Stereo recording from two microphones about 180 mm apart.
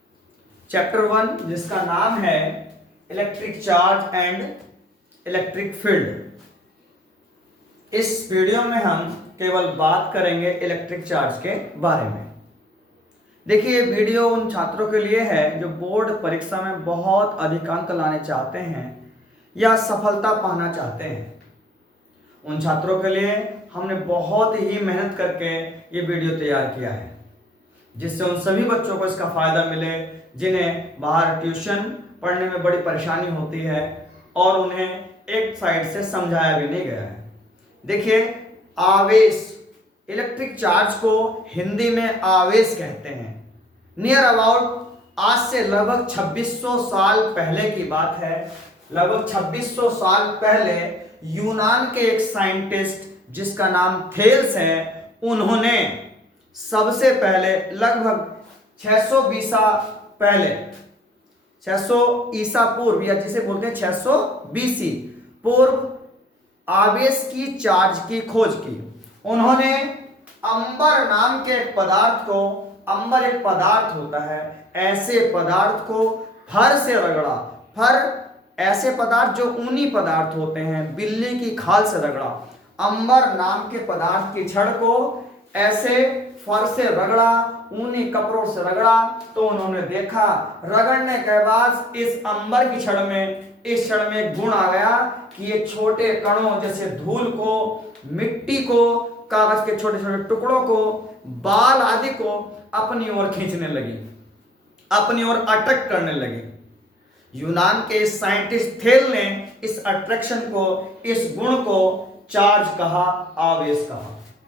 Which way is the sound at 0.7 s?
10° right (ahead or behind).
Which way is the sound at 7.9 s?
20° right (ahead or behind).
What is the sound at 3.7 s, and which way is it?
Speech, 15° right (ahead or behind).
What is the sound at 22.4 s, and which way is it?
Speech, 5° right (ahead or behind).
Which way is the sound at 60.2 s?
10° right (ahead or behind).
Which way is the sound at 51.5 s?
15° right (ahead or behind).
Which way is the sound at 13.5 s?
5° right (ahead or behind).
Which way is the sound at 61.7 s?
Centre (ahead or behind).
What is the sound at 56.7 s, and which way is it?
Speech, centre (ahead or behind).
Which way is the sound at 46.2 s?
10° right (ahead or behind).